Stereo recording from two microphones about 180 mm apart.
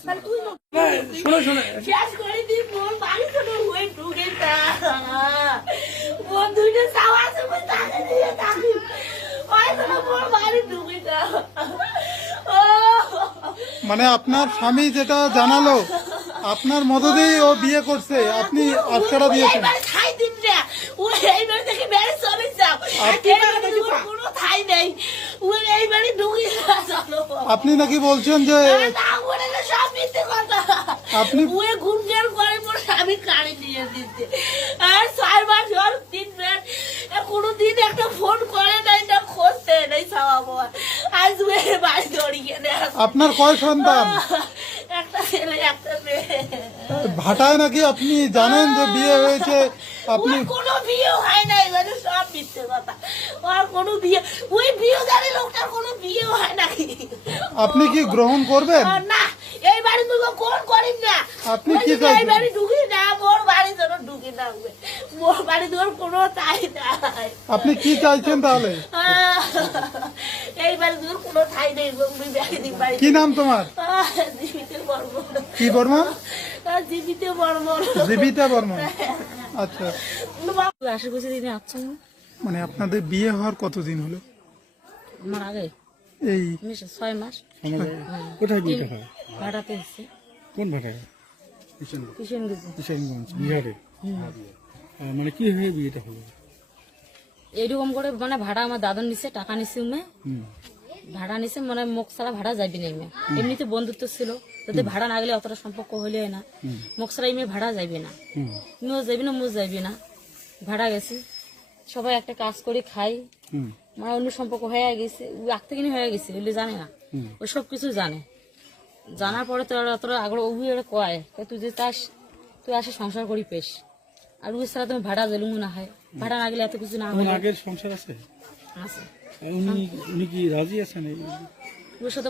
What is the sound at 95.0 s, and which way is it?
Speech, 60° right (ahead or behind).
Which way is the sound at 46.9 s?
Centre (ahead or behind).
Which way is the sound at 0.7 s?
30° left (ahead or behind).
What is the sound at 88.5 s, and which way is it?
Speech, 35° right (ahead or behind).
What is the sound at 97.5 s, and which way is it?
Speech, centre (ahead or behind).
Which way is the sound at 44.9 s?
5° right (ahead or behind).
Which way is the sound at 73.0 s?
Centre (ahead or behind).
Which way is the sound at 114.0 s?
5° left (ahead or behind).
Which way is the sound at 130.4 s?
60° right (ahead or behind).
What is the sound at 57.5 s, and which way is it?
Speech, centre (ahead or behind).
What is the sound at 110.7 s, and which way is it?
A woman's voice, 5° right (ahead or behind).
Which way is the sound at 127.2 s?
65° right (ahead or behind).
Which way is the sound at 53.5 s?
5° right (ahead or behind).